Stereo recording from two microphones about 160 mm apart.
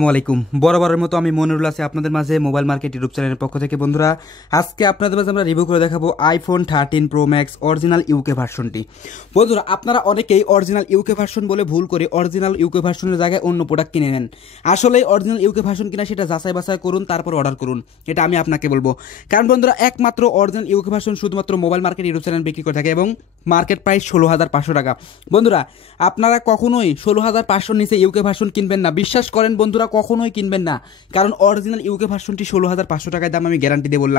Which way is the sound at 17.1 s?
40° left (ahead or behind).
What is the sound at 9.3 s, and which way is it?
Speech, 40° left (ahead or behind).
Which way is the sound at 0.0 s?
5° left (ahead or behind).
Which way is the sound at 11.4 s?
35° left (ahead or behind).